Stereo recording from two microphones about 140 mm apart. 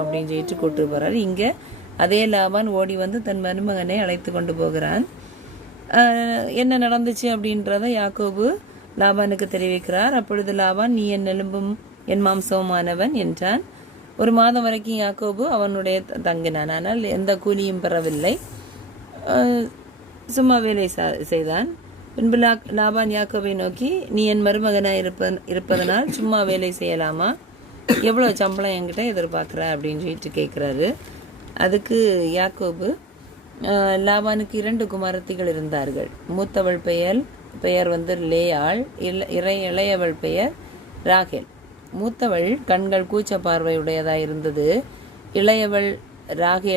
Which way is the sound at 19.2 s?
40° right (ahead or behind).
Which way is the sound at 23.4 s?
55° right (ahead or behind).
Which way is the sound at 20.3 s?
50° right (ahead or behind).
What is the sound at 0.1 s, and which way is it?
Speech, 50° right (ahead or behind).